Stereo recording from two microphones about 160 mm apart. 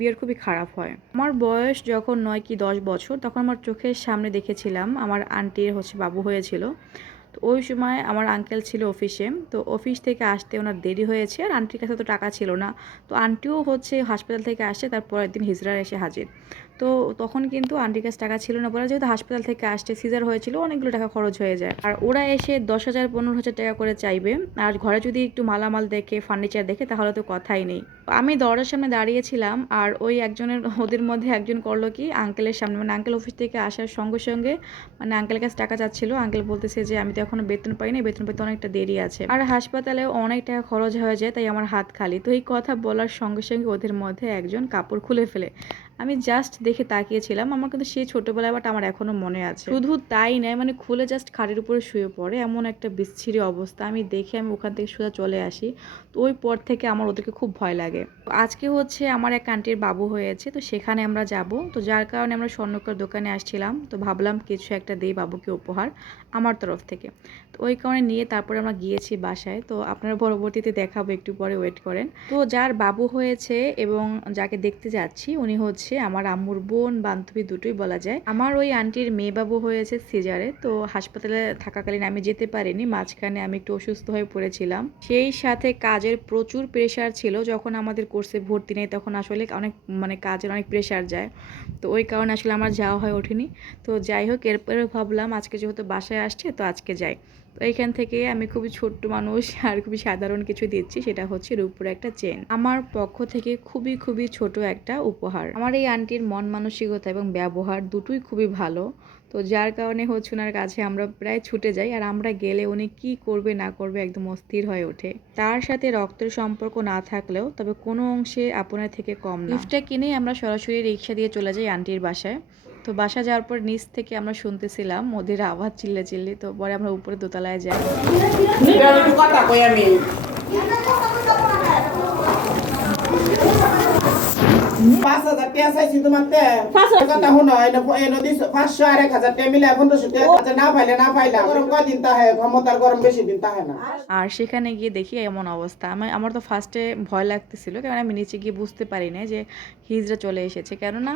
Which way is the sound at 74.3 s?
50° right (ahead or behind).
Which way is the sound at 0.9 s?
50° right (ahead or behind).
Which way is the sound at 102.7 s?
50° right (ahead or behind).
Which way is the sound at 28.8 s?
50° right (ahead or behind).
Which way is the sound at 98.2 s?
45° right (ahead or behind).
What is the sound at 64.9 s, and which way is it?
Speech, 45° right (ahead or behind).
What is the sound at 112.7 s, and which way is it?
Speech, 15° right (ahead or behind).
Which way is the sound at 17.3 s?
55° right (ahead or behind).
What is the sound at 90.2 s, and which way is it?
A woman's voice, 15° right (ahead or behind).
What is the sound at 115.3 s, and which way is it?
A woman's voice, 50° right (ahead or behind).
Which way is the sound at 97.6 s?
15° right (ahead or behind).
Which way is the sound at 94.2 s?
50° right (ahead or behind).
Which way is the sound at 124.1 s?
45° right (ahead or behind).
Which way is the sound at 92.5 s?
55° right (ahead or behind).